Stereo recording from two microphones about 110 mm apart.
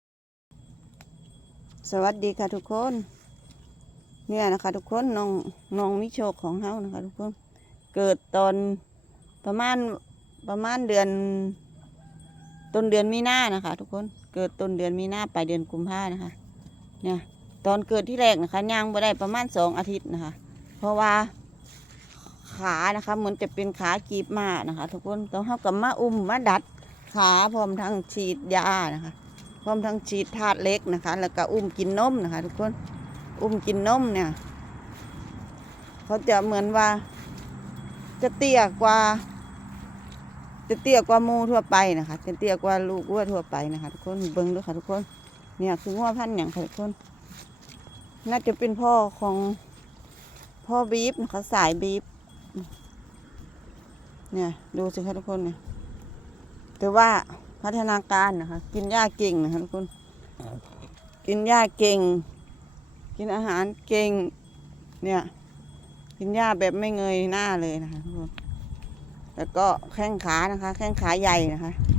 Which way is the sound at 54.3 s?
15° left (ahead or behind).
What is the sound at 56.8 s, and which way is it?
A woman's voice, 20° left (ahead or behind).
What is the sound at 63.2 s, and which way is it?
Speech, 5° right (ahead or behind).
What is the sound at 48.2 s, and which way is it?
A woman's voice, 15° left (ahead or behind).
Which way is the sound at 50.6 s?
15° left (ahead or behind).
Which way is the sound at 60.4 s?
15° left (ahead or behind).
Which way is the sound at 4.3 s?
25° left (ahead or behind).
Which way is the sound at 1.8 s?
20° left (ahead or behind).